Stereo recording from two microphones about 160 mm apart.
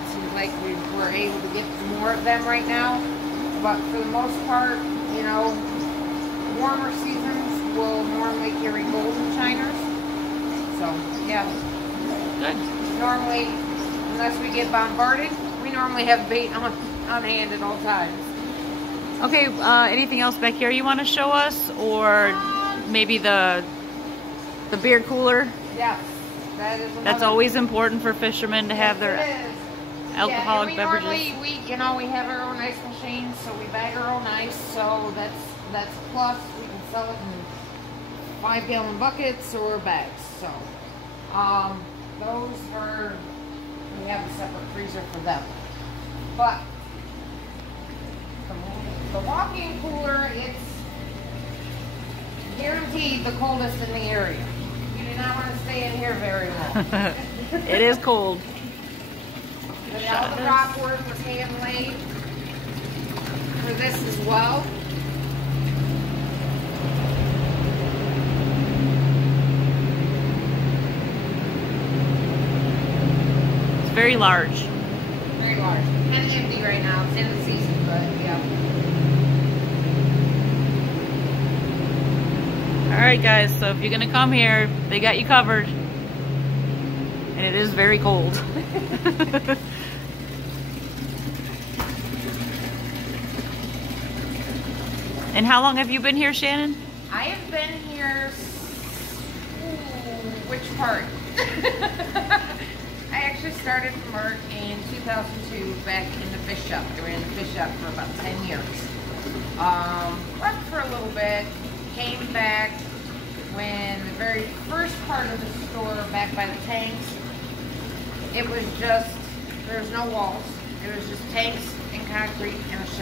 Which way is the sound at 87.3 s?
15° left (ahead or behind).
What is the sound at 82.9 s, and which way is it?
Speech, 10° left (ahead or behind).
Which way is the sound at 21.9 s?
10° right (ahead or behind).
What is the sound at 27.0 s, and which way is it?
A man's voice, 10° left (ahead or behind).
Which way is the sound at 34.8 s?
30° left (ahead or behind).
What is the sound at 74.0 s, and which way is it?
Speech, 5° left (ahead or behind).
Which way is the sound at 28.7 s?
10° left (ahead or behind).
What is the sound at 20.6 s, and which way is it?
A woman's voice, 5° left (ahead or behind).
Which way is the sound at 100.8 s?
5° left (ahead or behind).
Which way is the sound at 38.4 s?
50° left (ahead or behind).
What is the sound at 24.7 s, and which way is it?
Speech, 20° left (ahead or behind).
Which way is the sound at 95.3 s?
10° left (ahead or behind).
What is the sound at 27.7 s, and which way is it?
Speech, 5° right (ahead or behind).